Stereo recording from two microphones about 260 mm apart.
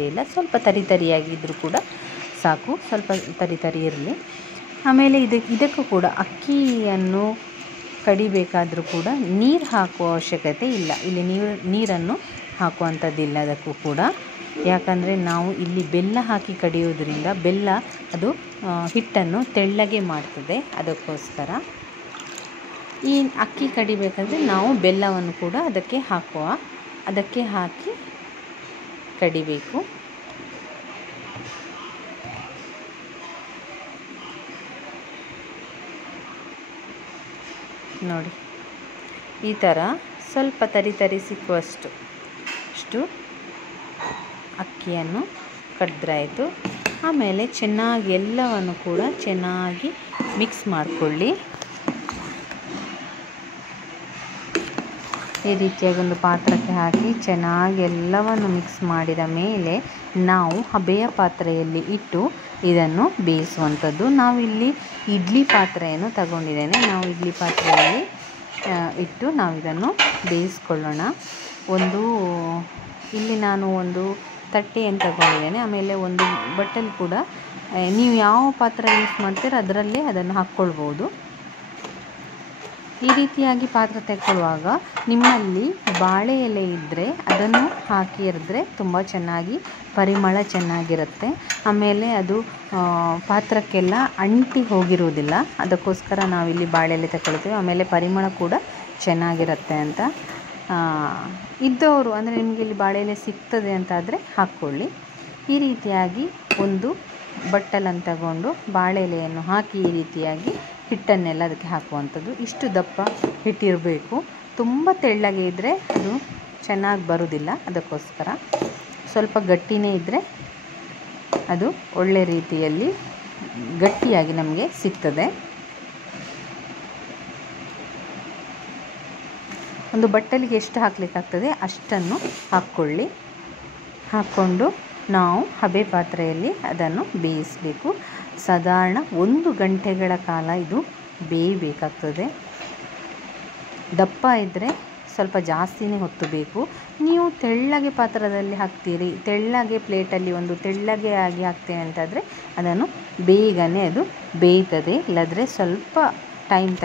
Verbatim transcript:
ಇಲ್ಲ, ಸ್ವಲ್ಪ ತರಿ ತರಿಯಾಗಿದ್ದರೂ ಕೂಡ ಸಾಕು, ಸ್ವಲ್ಪ ತರಿ ತರಿ ಇರಲಿ. ಆಮೇಲೆ ಇದಕ್ಕೆ ಇದಕ್ಕೂ ಕೂಡ ಅಕ್ಕಿಯನ್ನು ಕಡಿಬೇಕಾದರೂ ಕೂಡ ನೀರು ಹಾಕುವ ಅವಶ್ಯಕತೆ ಇಲ್ಲ. ಇಲ್ಲಿ ನೀರು ನೀರನ್ನು ಹಾಕುವಂಥದ್ದಿಲ್ಲ ಅದಕ್ಕೂ ಕೂಡ. ಯಾಕಂದರೆ ನಾವು ಇಲ್ಲಿ ಬೆಲ್ಲ ಹಾಕಿ ಕಡಿಯೋದ್ರಿಂದ ಬೆಲ್ಲ ಅದು ಹಿಟ್ಟನ್ನು ತೆಳ್ಳಗೆ ಮಾಡ್ತದೆ, ಅದಕ್ಕೋಸ್ಕರ. ಈ ಅಕ್ಕಿ ಕಡಿಬೇಕಾದ್ರೆ ನಾವು ಬೆಲ್ಲವನ್ನು ಕೂಡ ಅದಕ್ಕೆ ಹಾಕುವ ಅದಕ್ಕೆ ಹಾಕಿ ಕಡಿಬೇಕು. ನೋಡಿ ಈ ಥರ ಸ್ವಲ್ಪ ತರಿ ತರಿ ಸಿಕ್ಕುವಷ್ಟು ಅಷ್ಟು ಅಕ್ಕಿಯನ್ನು ಕಡಿದ್ರಾಯಿತು. ಆಮೇಲೆ ಚೆನ್ನಾಗಿ ಎಲ್ಲವನ್ನು ಕೂಡ ಚೆನ್ನಾಗಿ ಮಿಕ್ಸ್ ಮಾಡಿಕೊಳ್ಳಿ. ಈ ರೀತಿಯಾಗಿ ಒಂದು ಪಾತ್ರಕ್ಕೆ ಹಾಕಿ ಚೆನ್ನಾಗಿ ಎಲ್ಲವನ್ನು ಮಿಕ್ಸ್ ಮಾಡಿದ ಮೇಲೆ ನಾವು ಹಬೆಯ ಪಾತ್ರೆಯಲ್ಲಿ ಇಟ್ಟು ಇದನ್ನು ಬೇಯಿಸುವಂಥದ್ದು. ನಾವಿಲ್ಲಿ ಇಡ್ಲಿ ಪಾತ್ರೆಯನ್ನು ತಗೊಂಡಿದ್ದೇನೆ. ನಾವು ಇಡ್ಲಿ ಪಾತ್ರೆಯಲ್ಲಿ ಇಟ್ಟು ನಾವು ಇದನ್ನು ಬೇಯಿಸ್ಕೊಳ್ಳೋಣ. ಒಂದು ಇಲ್ಲಿ ನಾನು ಒಂದು ತಟ್ಟೆಯನ್ನು ತಗೊಂಡಿದ್ದೇನೆ. ಆಮೇಲೆ ಒಂದು ಬಟ್ಟಲ್ ಕೂಡ, ನೀವು ಯಾವ ಪಾತ್ರೆ ಯೂಸ್ ಮಾಡ್ತೀರ ಅದರಲ್ಲೇ ಅದನ್ನು ಹಾಕ್ಕೊಳ್ಬೋದು. ಈ ರೀತಿಯಾಗಿ ಪಾತ್ರೆ ತೆಕ್ಕೊಳ್ಳುವಾಗ ನಿಮ್ಮಲ್ಲಿ ಬಾಳೆ ಎಲೆ ಇದ್ದರೆ ಅದನ್ನು ಹಾಕಿದ್ರೆ ತುಂಬ ಚೆನ್ನಾಗಿ ಪರಿಮಳ ಚೆನ್ನಾಗಿರುತ್ತೆ. ಆಮೇಲೆ ಅದು ಪಾತ್ರಕ್ಕೆಲ್ಲ ಅಂಟಿ ಹೋಗಿರುವುದಿಲ್ಲ, ಅದಕ್ಕೋಸ್ಕರ ನಾವಿಲ್ಲಿ ಬಾಳೆ ಎಲೆ ತಗೊಳ್ತೀವಿ. ಆಮೇಲೆ ಪರಿಮಳ ಕೂಡ ಚೆನ್ನಾಗಿರುತ್ತೆ ಅಂತ ಇದ್ದವರು, ಅಂದರೆ ನಿಮಗೆ ಇಲ್ಲಿ ಬಾಳೆ ಎಲೆ ಸಿಗ್ತದೆ ಅಂತಾದರೆ ಹಾಕ್ಕೊಳ್ಳಿ. ಈ ರೀತಿಯಾಗಿ ಒಂದು ಬಟ್ಟಲನ್ನು ತಗೊಂಡು ಬಾಳೆ ಎಲೆಯನ್ನು ಹಾಕಿ ಈ ರೀತಿಯಾಗಿ ಹಿಟ್ಟನ್ನೆಲ್ಲ ಅದಕ್ಕೆ ಹಾಕುವಂಥದ್ದು. ಇಷ್ಟು ದಪ್ಪ ಹಿಟ್ಟಿರಬೇಕು. ತುಂಬ ತೆಳ್ಳಗೆ ಇದ್ದರೆ ಅದು ಚೆನ್ನಾಗಿ ಬರೋದಿಲ್ಲ, ಅದಕ್ಕೋಸ್ಕರ ಸ್ವಲ್ಪ ಗಟ್ಟಿನೇ ಇದ್ದರೆ ಅದು ಒಳ್ಳೆ ರೀತಿಯಲ್ಲಿ ಗಟ್ಟಿಯಾಗಿ ನಮಗೆ ಸಿಗ್ತದೆ. ಒಂದು ಬಟ್ಟಲಿಗೆ ಎಷ್ಟು ಹಾಕಲಿಕ್ಕಾಗ್ತದೆ ಅಷ್ಟನ್ನು ಹಾಕ್ಕೊಳ್ಳಿ. ಹಾಕ್ಕೊಂಡು ನಾವು ಹಬೆ ಪಾತ್ರೆಯಲ್ಲಿ ಅದನ್ನು ಬೇಯಿಸಬೇಕು. ಸಾಧಾರಣ ಒಂದು ಗಂಟೆಗಳ ಕಾಲ ಇದು ಬೇಯಬೇಕಾಗ್ತದೆ. ದಪ್ಪ ಇದ್ದರೆ ಸ್ವಲ್ಪ ಜಾಸ್ತಿನೇ ಹೊತ್ತು ಬೇಕು. ನೀವು ತೆಳ್ಳಗೆ ಪಾತ್ರದಲ್ಲಿ ಹಾಕ್ತೀರಿ, ತೆಳ್ಳಗೆ ಪ್ಲೇಟಲ್ಲಿ ಒಂದು ತೆಳ್ಳಗೆ ಆಗಿ ಹಾಕ್ತೇನೆ ಅಂತಾದರೆ ಅದನ್ನು ಬೇಗನೆ ಅದು ಬೇಯ್ತದೆ. ಇಲ್ಲದ್ರೆ ಸ್ವಲ್ಪ ಟೈಮ್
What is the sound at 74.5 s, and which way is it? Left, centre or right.
Speech, centre.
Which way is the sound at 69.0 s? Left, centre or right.
Centre.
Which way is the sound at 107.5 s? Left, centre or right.
Centre.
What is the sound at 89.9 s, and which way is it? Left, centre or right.
Speech, centre.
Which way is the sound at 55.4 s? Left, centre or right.
Centre.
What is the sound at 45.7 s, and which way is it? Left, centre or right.
Speech, centre.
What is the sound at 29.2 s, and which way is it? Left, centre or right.
Speech, centre.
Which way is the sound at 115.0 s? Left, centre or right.
Centre.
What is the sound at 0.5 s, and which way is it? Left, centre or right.
Speech, centre.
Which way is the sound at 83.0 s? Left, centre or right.
Centre.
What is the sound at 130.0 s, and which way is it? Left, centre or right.
Speech, centre.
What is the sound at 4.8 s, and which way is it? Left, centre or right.
Speech, centre.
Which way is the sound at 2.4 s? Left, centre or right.
Centre.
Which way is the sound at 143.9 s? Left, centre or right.
Centre.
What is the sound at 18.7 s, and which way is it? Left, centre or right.
Speech, centre.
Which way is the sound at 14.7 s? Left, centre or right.
Centre.